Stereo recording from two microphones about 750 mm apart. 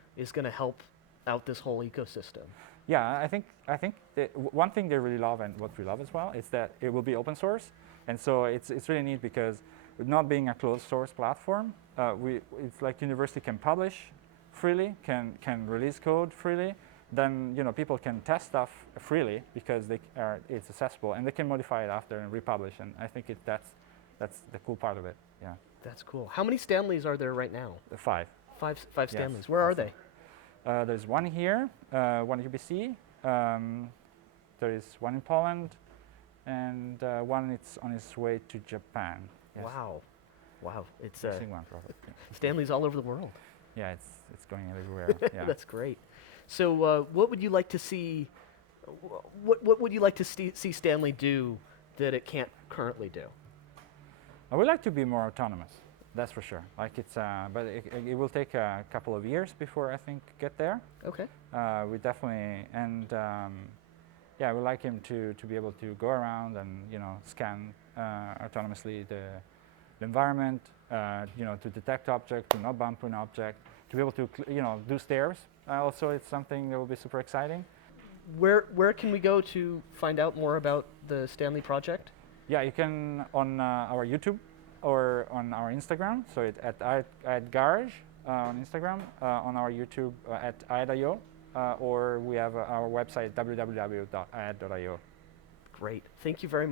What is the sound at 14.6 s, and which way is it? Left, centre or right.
Speech, right.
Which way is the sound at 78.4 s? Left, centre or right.
Left.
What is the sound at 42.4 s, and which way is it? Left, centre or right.
Speech, left.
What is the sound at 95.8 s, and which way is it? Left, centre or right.
Speech, left.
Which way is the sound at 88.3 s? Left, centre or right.
Right.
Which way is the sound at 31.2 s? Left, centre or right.
Right.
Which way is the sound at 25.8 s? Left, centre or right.
Left.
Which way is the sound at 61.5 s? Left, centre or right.
Right.